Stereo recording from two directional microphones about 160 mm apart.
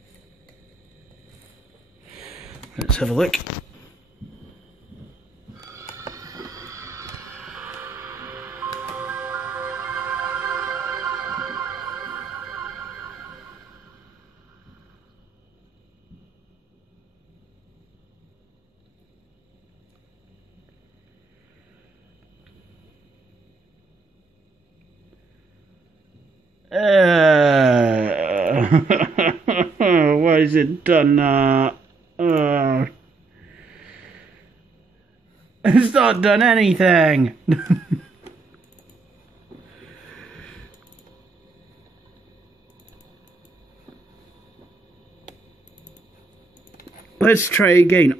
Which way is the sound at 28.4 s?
50° right (ahead or behind).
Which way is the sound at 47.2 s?
15° left (ahead or behind).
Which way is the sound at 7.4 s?
10° right (ahead or behind).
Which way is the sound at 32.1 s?
55° right (ahead or behind).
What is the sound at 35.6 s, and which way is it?
Speech, 5° right (ahead or behind).